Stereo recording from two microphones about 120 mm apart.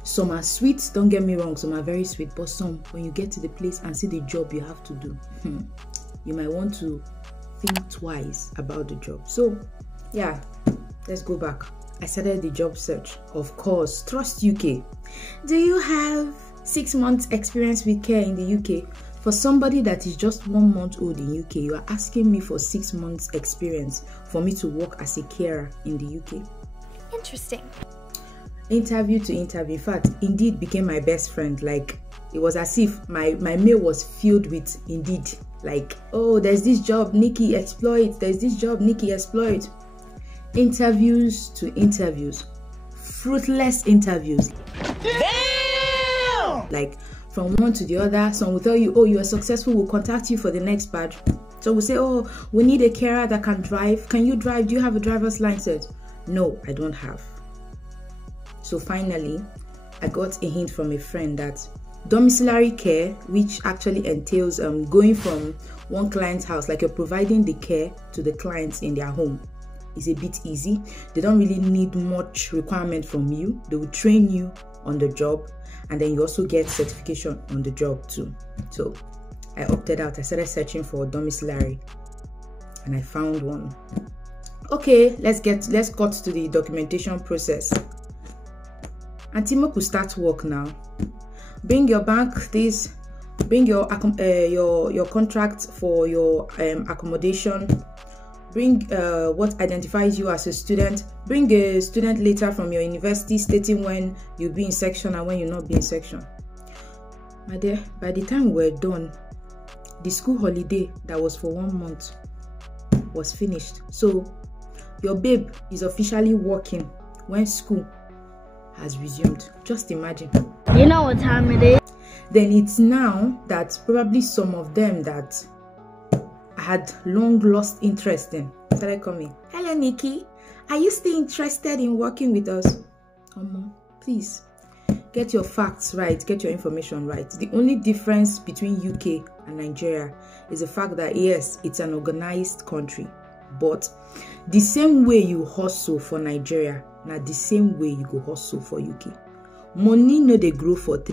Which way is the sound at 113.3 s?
70° left (ahead or behind).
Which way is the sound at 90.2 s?
5° right (ahead or behind).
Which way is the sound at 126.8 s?
20° right (ahead or behind).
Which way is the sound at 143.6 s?
10° right (ahead or behind).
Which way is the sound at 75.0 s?
15° right (ahead or behind).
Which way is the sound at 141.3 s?
15° right (ahead or behind).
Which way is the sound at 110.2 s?
Centre (ahead or behind).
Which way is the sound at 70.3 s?
20° right (ahead or behind).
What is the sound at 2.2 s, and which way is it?
Speech, 10° right (ahead or behind).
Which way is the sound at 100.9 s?
65° left (ahead or behind).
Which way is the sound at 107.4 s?
60° left (ahead or behind).